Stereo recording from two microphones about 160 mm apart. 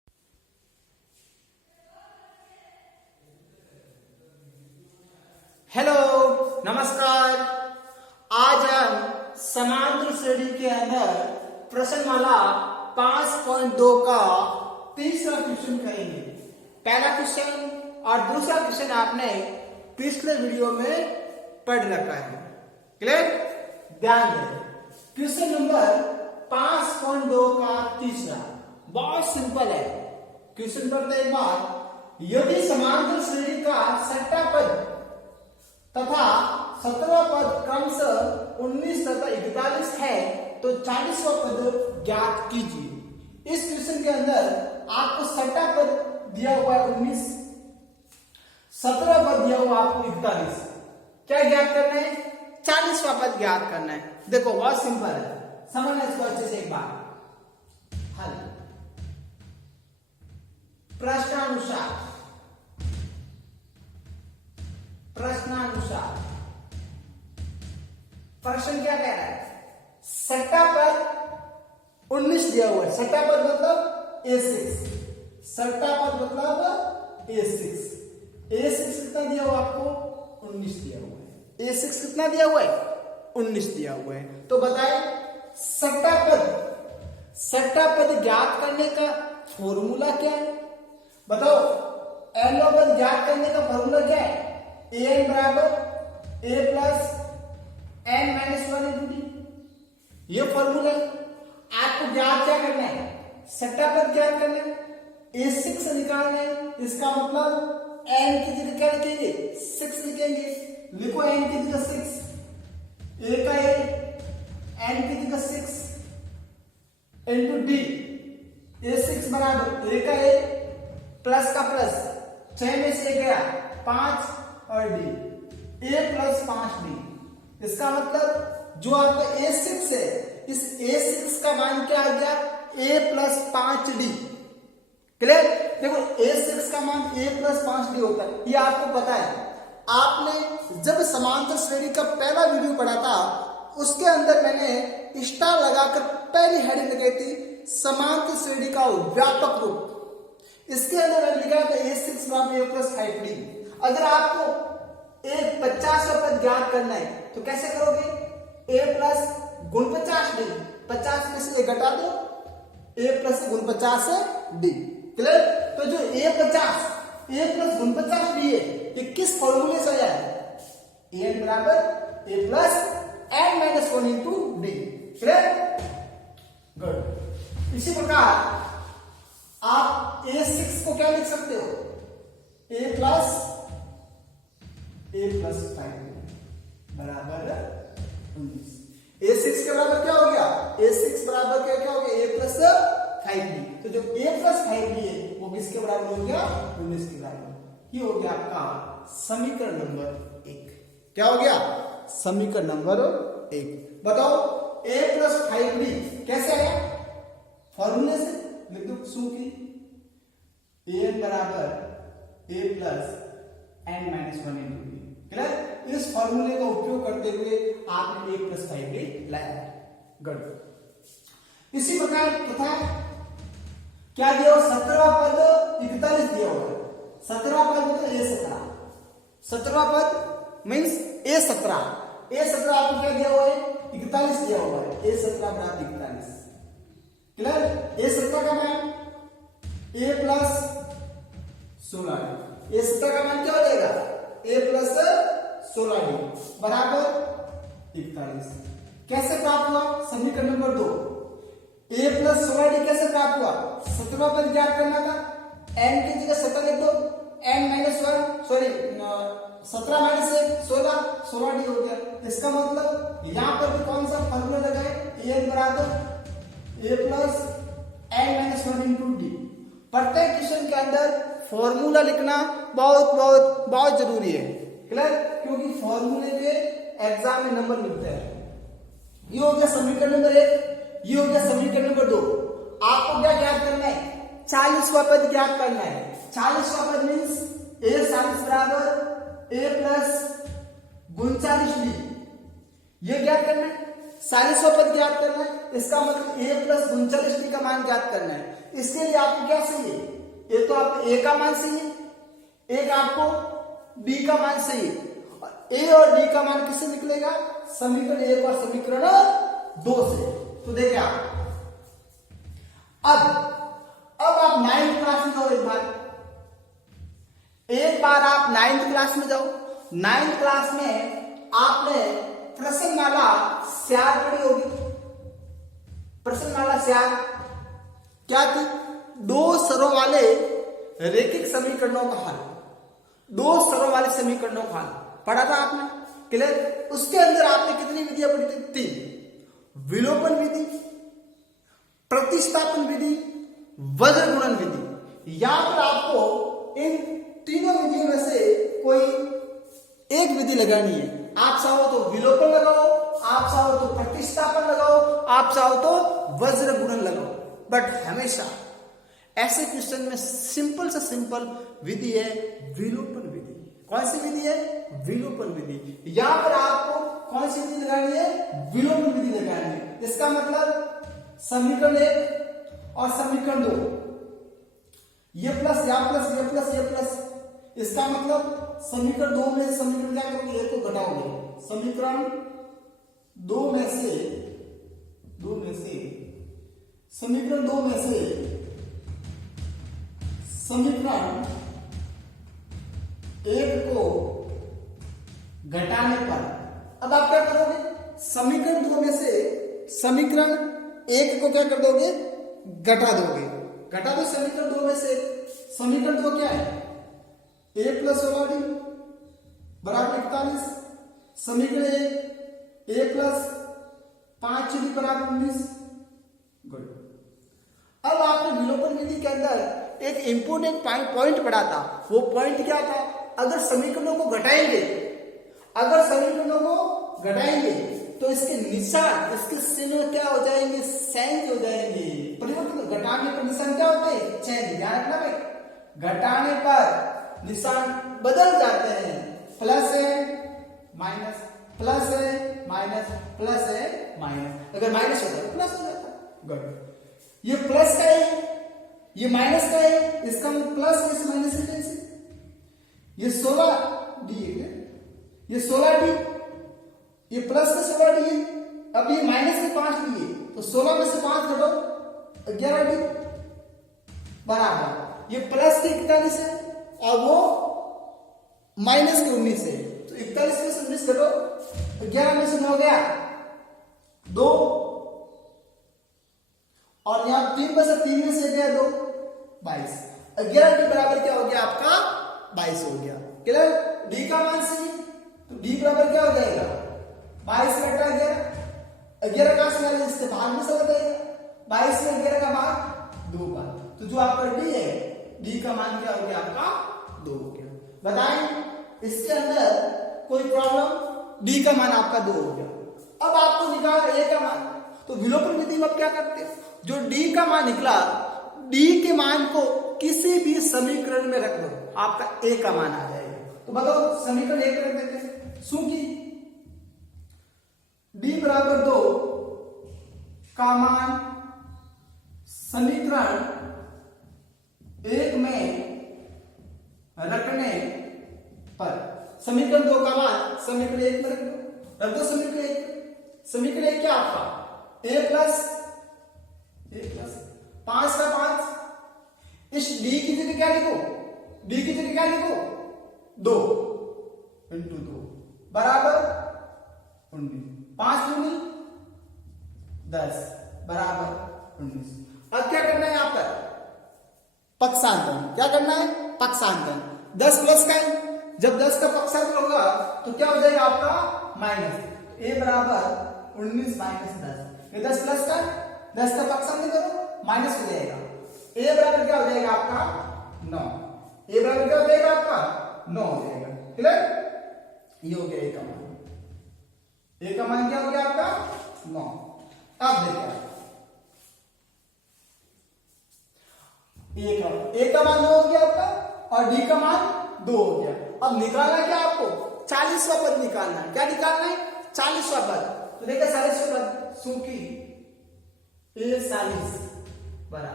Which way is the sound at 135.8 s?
Centre (ahead or behind).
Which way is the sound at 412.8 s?
20° left (ahead or behind).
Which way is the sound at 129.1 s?
40° left (ahead or behind).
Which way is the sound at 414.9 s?
20° left (ahead or behind).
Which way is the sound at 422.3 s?
15° right (ahead or behind).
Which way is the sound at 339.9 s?
20° right (ahead or behind).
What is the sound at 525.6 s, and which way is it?
A woman's voice, centre (ahead or behind).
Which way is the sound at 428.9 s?
45° left (ahead or behind).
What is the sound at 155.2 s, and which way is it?
A woman's voice, centre (ahead or behind).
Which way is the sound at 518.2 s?
20° left (ahead or behind).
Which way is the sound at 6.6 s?
15° right (ahead or behind).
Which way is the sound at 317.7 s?
Centre (ahead or behind).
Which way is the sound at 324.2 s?
Centre (ahead or behind).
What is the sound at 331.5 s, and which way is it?
Speech, 20° left (ahead or behind).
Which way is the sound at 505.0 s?
25° left (ahead or behind).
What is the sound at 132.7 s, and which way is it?
A woman's voice, 25° left (ahead or behind).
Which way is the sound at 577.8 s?
Centre (ahead or behind).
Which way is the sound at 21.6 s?
5° right (ahead or behind).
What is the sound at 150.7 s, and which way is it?
A woman's voice, 20° right (ahead or behind).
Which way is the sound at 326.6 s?
Centre (ahead or behind).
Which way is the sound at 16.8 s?
40° left (ahead or behind).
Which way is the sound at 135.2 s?
15° left (ahead or behind).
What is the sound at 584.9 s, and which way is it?
Music, 40° left (ahead or behind).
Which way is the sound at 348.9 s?
Centre (ahead or behind).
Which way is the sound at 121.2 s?
20° left (ahead or behind).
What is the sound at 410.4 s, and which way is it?
A woman's voice, centre (ahead or behind).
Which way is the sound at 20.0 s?
15° right (ahead or behind).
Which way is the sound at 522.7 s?
20° left (ahead or behind).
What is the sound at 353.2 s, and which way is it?
Music, 20° left (ahead or behind).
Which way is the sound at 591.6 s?
Centre (ahead or behind).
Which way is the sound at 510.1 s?
10° right (ahead or behind).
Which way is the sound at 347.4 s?
80° left.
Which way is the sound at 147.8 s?
25° right (ahead or behind).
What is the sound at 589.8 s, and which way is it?
A woman's voice, 20° right (ahead or behind).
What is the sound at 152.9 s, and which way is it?
A woman's voice, 20° right (ahead or behind).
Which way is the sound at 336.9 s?
20° right (ahead or behind).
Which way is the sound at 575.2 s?
Centre (ahead or behind).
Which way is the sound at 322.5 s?
20° right (ahead or behind).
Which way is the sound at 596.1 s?
Centre (ahead or behind).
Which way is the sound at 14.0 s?
20° right (ahead or behind).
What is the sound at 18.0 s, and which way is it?
Speech, 30° left (ahead or behind).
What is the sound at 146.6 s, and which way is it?
A woman's voice, 40° right (ahead or behind).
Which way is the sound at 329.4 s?
Centre (ahead or behind).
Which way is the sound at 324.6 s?
Centre (ahead or behind).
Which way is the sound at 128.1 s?
25° left (ahead or behind).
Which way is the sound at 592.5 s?
Centre (ahead or behind).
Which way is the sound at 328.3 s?
25° right (ahead or behind).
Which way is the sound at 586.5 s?
20° left (ahead or behind).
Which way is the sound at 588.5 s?
Centre (ahead or behind).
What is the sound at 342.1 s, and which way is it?
A woman's voice, 20° right (ahead or behind).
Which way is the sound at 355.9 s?
15° right (ahead or behind).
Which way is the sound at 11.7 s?
20° right (ahead or behind).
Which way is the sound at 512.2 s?
15° right (ahead or behind).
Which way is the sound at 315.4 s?
Centre (ahead or behind).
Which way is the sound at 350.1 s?
40° left (ahead or behind).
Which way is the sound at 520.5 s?
20° left (ahead or behind).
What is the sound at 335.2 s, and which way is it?
A man's voice, 15° right (ahead or behind).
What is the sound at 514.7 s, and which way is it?
A woman's voice, 20° left (ahead or behind).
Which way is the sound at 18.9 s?
Centre (ahead or behind).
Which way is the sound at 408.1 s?
Centre (ahead or behind).